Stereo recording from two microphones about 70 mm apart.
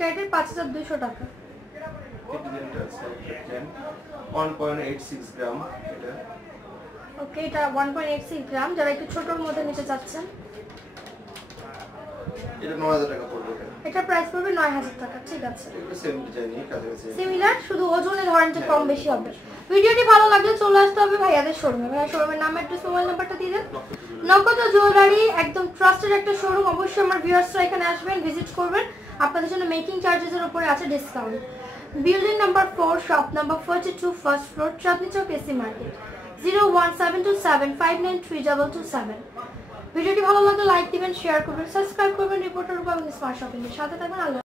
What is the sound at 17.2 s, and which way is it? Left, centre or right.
A woman's voice, centre.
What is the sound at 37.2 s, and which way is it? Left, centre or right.
A woman's voice, centre.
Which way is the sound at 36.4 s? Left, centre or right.
Centre.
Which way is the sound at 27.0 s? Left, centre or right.
Centre.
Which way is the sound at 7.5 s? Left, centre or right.
Centre.